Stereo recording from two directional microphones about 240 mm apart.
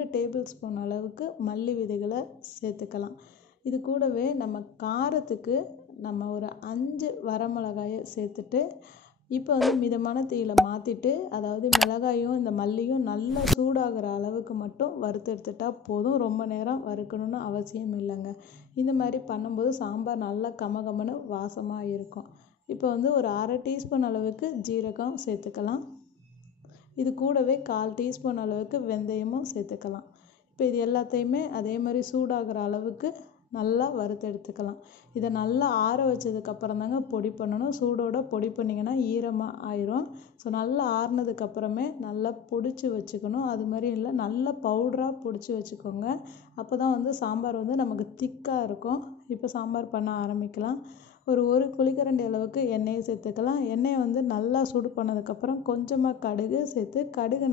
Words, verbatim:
Table spoon அளவுக்கு மல்லி விதைகளை சேர்த்துக்கலாம். இது கூடவே நம்ம காரத்துக்கு நம்ம ஒரு அஞ்சு வரமிளகாயை சேர்த்துட்டு இப்போ வந்து மிதமான தீயில மாற்றிட்டு, அதாவது மிளகாயும் இந்த மல்லியும் நல்லா சூடாகிற அளவுக்கு மட்டும் வறுத்து எடுத்துட்டா போதும். ரொம்ப நேரம் வறுக்கணும்னு அவசியம் இல்லைங்க. இந்த மாதிரி பண்ணும்போது சாம்பார் நல்லா கமகமன்னு வாசமாக இருக்கும். இப்போ வந்து ஒரு அரை டீஸ்பூன் அளவுக்கு ஜீரகம் சேர்த்துக்கலாம். இது கூடவே கால் டீஸ்பூன் அளவுக்கு வெந்தயமும் சேர்த்துக்கலாம். இப்போ இது எல்லாத்தையுமே அதே மாதிரி சூடாகிற அளவுக்கு நல்லா வறுத்து எடுத்துக்கலாம். இதை நல்லா ஆற வச்சதுக்கப்புறம் தாங்க பொடி பண்ணணும். சூடோட பொடி பண்ணிங்கன்னா ஈரமாக ஆயிரும். ஸோ நல்லா ஆறுனதுக்கப்புறமே நல்லா பொடிச்சு வச்சுக்கணும். அது மாதிரி இல்லை, நல்லா பவுடராக பொடிச்சு வச்சுக்கோங்க. அப்போ தான் வந்து சாம்பார் வந்து நமக்கு திக்காக இருக்கும். இப்போ சாம்பார் பண்ண ஆரம்பிக்கலாம். ஒரு ஒரு குழிக்கரண்டி அளவுக்கு எண்ணெயை சேர்த்துக்கலாம். எண்ணெயை வந்து நல்லா சூடு பண்ணதுக்கப்புறம் கொஞ்சமாக கடுகு சேர்த்து, கடுகு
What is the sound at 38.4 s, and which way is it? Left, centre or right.
Speech, left.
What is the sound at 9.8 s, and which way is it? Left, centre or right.
A woman's voice, left.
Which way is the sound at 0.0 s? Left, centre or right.
Left.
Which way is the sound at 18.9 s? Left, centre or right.
Left.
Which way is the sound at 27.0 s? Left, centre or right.
Left.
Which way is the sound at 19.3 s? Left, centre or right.
Left.